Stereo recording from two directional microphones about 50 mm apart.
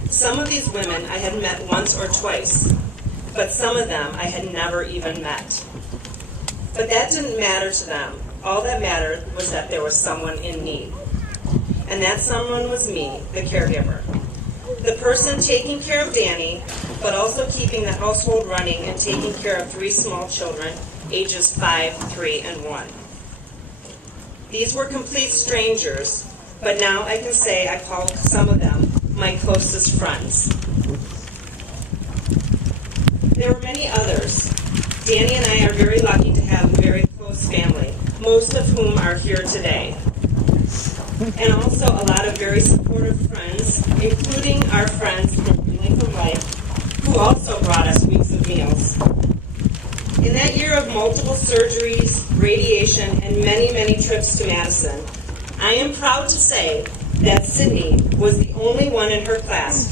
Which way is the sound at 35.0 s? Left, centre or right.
Left.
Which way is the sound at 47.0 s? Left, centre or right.
Right.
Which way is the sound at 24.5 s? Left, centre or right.
Left.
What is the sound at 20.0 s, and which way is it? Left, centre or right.
A woman's voice, left.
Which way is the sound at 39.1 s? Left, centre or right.
Left.